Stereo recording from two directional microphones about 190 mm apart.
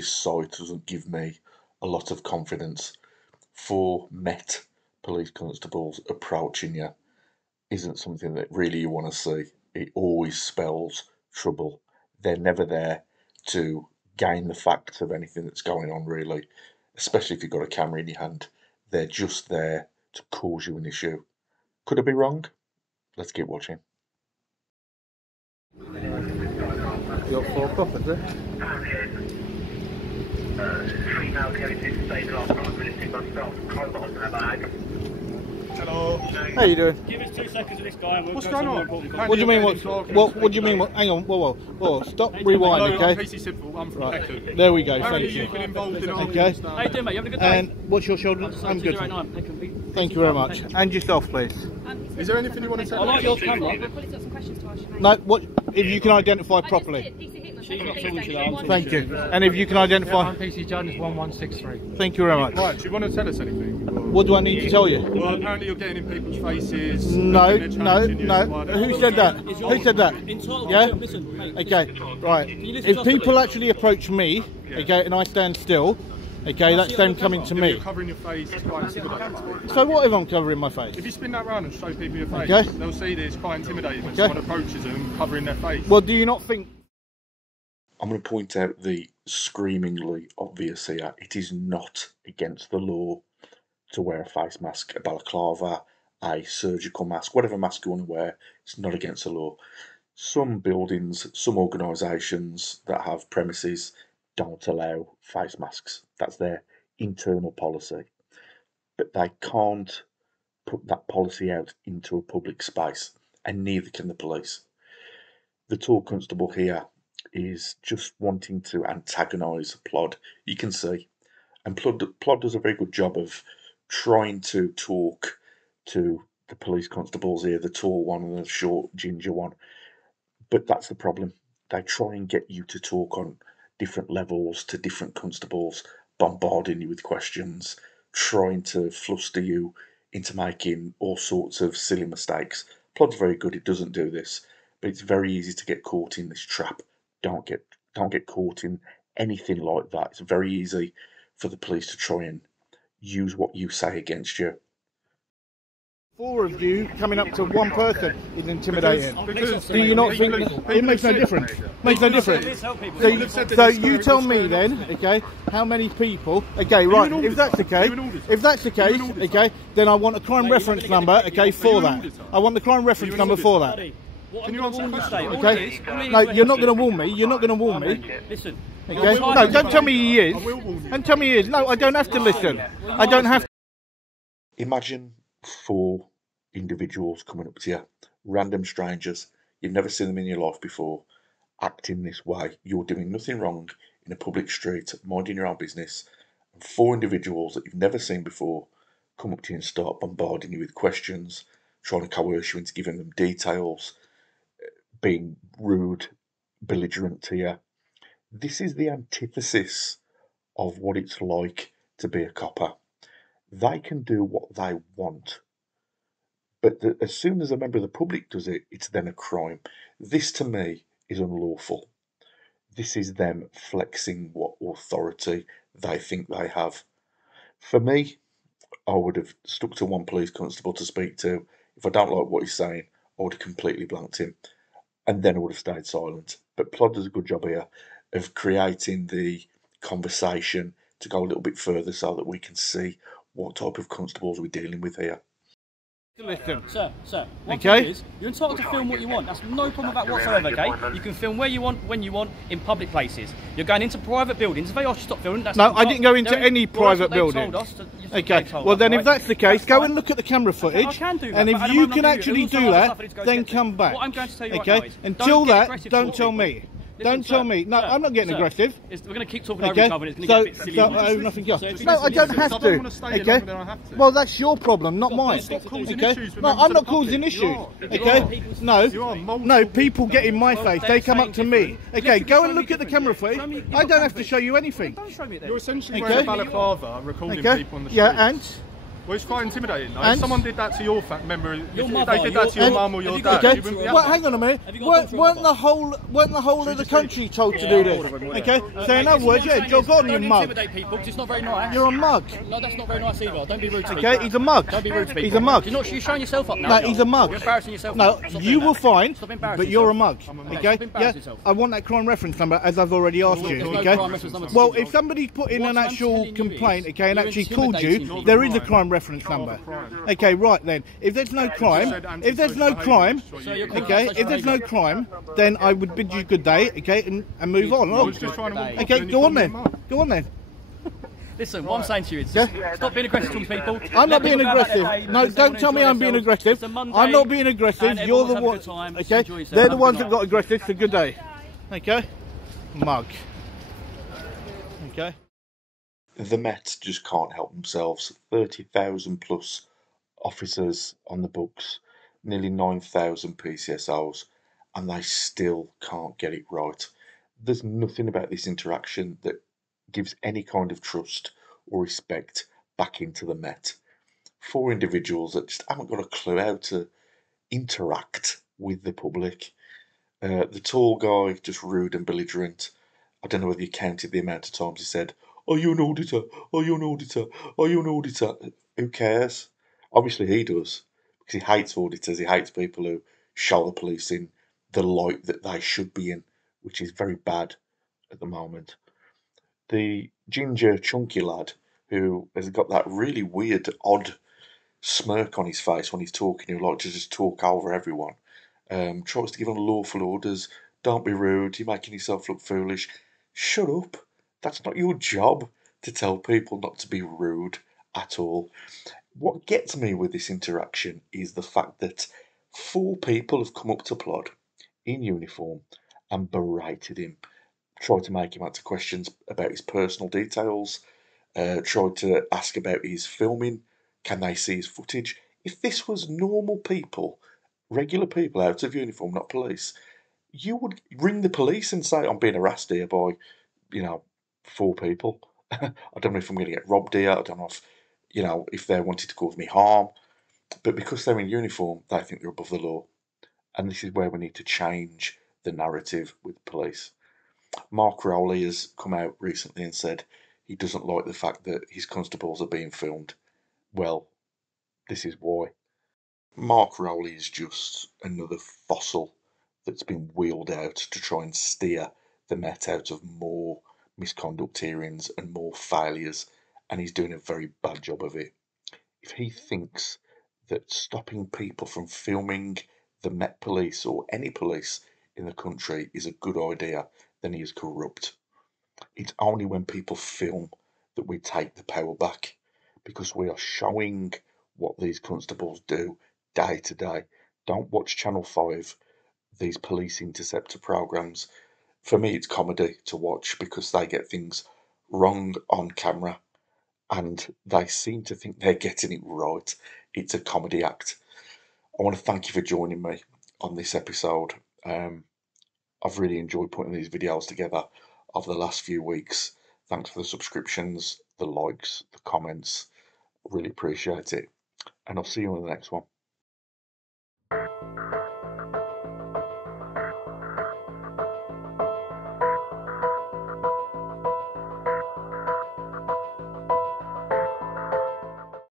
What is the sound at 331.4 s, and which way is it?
Speech, 5° right (ahead or behind).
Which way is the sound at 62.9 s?
5° left (ahead or behind).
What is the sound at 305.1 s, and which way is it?
Speech, 5° right (ahead or behind).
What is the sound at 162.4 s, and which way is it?
A man's voice, 15° left (ahead or behind).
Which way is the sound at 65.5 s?
Centre (ahead or behind).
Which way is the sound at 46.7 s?
Centre (ahead or behind).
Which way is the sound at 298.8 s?
45° left (ahead or behind).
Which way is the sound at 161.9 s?
35° left (ahead or behind).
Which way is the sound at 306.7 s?
30° left (ahead or behind).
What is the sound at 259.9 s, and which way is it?
Speech, 30° left (ahead or behind).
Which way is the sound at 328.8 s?
45° left (ahead or behind).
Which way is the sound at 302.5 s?
30° right (ahead or behind).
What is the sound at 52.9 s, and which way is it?
Speech, 40° left (ahead or behind).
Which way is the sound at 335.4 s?
30° left (ahead or behind).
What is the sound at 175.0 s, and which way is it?
A man's voice, 15° left (ahead or behind).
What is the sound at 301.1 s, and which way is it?
Speech, 25° right (ahead or behind).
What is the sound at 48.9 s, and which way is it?
A man's voice, 5° left (ahead or behind).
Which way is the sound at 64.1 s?
30° left (ahead or behind).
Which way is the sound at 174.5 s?
5° right (ahead or behind).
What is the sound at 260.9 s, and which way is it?
Speech, 10° left (ahead or behind).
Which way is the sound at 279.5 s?
45° left (ahead or behind).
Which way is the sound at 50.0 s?
30° left (ahead or behind).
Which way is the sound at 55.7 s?
40° left (ahead or behind).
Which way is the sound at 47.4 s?
45° left (ahead or behind).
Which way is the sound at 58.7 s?
15° left (ahead or behind).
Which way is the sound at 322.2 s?
40° left (ahead or behind).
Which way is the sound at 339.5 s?
25° left (ahead or behind).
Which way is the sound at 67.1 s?
30° left (ahead or behind).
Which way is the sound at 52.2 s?
20° right (ahead or behind).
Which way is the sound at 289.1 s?
10° left (ahead or behind).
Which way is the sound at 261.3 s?
35° left (ahead or behind).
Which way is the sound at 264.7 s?
35° left (ahead or behind).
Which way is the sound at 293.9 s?
30° left (ahead or behind).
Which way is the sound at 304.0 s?
5° left (ahead or behind).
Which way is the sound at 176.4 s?
25° left (ahead or behind).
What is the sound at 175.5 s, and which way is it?
Speech, 5° left (ahead or behind).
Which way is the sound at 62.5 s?
25° left (ahead or behind).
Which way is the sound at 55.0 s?
30° left (ahead or behind).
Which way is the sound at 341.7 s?
Centre (ahead or behind).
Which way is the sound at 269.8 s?
40° left (ahead or behind).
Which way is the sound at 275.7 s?
30° left (ahead or behind).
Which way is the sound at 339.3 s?
5° left (ahead or behind).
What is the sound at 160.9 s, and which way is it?
Speech, 55° left (ahead or behind).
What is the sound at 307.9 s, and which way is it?
Speech, 35° left (ahead or behind).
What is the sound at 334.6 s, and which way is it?
Speech, 15° left (ahead or behind).